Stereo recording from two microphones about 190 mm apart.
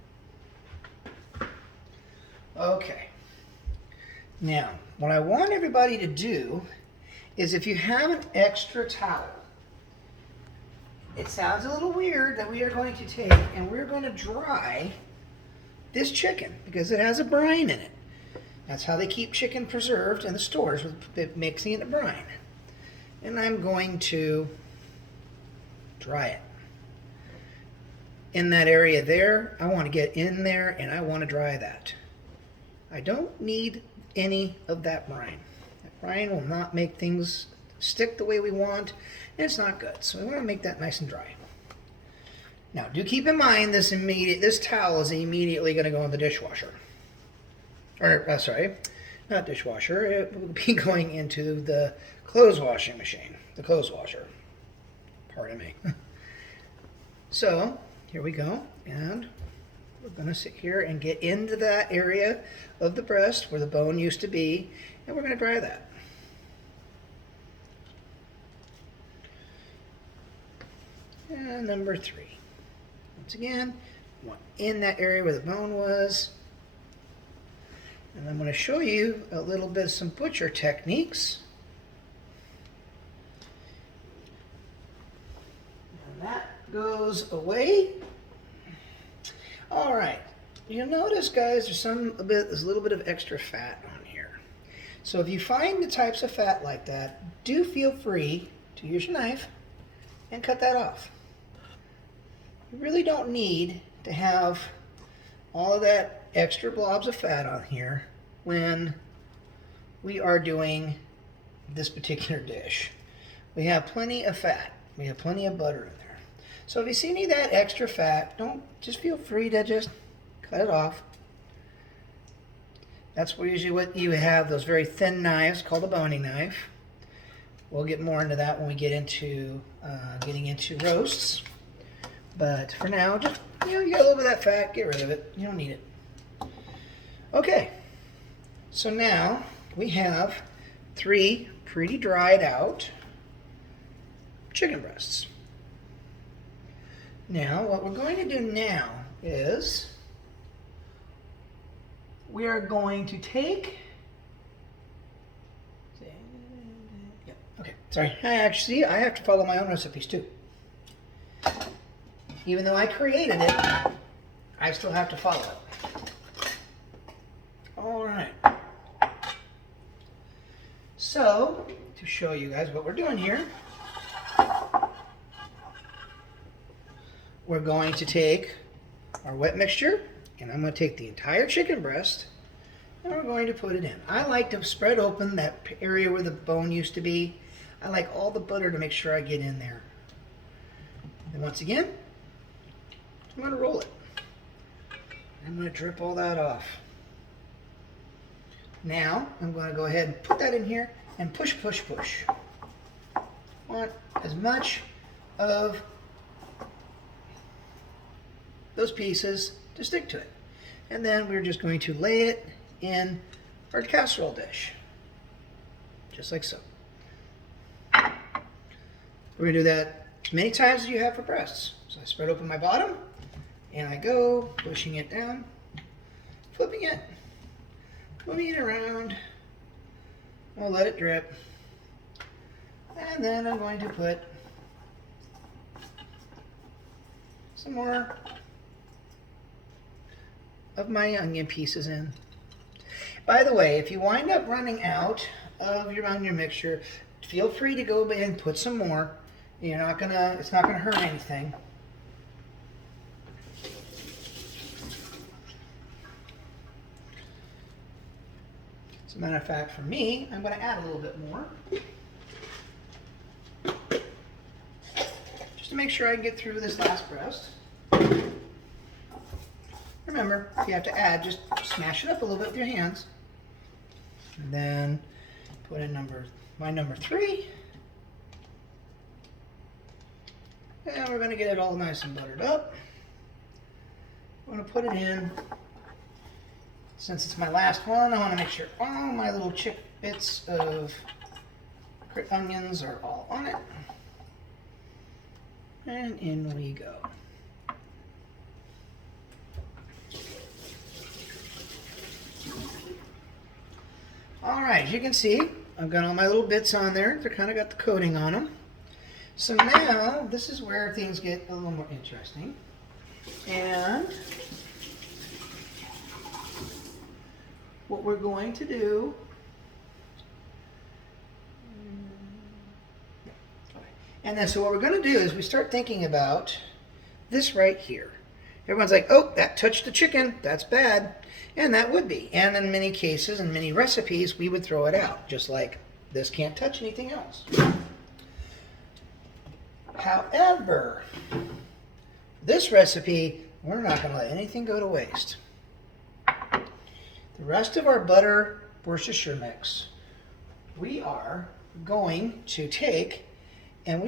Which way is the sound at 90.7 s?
40° left (ahead or behind).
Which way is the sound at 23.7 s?
45° left (ahead or behind).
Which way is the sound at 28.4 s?
45° left (ahead or behind).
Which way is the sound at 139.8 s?
50° left (ahead or behind).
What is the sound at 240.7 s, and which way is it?
A woman's voice, 50° left (ahead or behind).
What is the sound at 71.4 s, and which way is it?
A man's voice, 45° left (ahead or behind).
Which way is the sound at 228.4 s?
35° left (ahead or behind).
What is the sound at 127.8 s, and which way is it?
A man's voice, 50° left (ahead or behind).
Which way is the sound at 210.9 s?
45° left (ahead or behind).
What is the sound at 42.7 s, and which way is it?
Speech, 45° left (ahead or behind).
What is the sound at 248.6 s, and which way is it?
A woman's voice, 50° left (ahead or behind).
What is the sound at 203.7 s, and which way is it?
A woman's voice, 45° left (ahead or behind).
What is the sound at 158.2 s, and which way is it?
Speech, 45° left (ahead or behind).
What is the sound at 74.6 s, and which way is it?
A man's voice, 45° left (ahead or behind).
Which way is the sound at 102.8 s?
45° left (ahead or behind).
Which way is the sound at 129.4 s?
50° left (ahead or behind).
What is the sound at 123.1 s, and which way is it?
A man's voice, 45° left (ahead or behind).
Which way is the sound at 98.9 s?
45° left (ahead or behind).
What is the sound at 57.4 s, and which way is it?
Speech, 50° left (ahead or behind).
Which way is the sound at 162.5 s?
45° left (ahead or behind).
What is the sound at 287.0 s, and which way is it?
Speech, 45° left (ahead or behind).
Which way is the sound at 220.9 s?
40° left (ahead or behind).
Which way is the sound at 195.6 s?
35° left (ahead or behind).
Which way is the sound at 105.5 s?
45° left (ahead or behind).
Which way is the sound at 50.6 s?
50° left (ahead or behind).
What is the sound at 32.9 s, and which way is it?
Speech, 45° left (ahead or behind).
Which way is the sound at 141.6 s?
45° left (ahead or behind).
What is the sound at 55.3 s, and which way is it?
Speech, 50° left (ahead or behind).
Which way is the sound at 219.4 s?
45° left (ahead or behind).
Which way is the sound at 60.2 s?
45° left (ahead or behind).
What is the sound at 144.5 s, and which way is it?
Speech, 55° left (ahead or behind).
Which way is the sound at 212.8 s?
50° left (ahead or behind).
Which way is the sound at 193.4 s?
45° left (ahead or behind).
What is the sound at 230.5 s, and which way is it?
Speech, 45° left (ahead or behind).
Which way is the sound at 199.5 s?
45° left (ahead or behind).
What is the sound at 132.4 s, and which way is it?
A man's voice, 50° left (ahead or behind).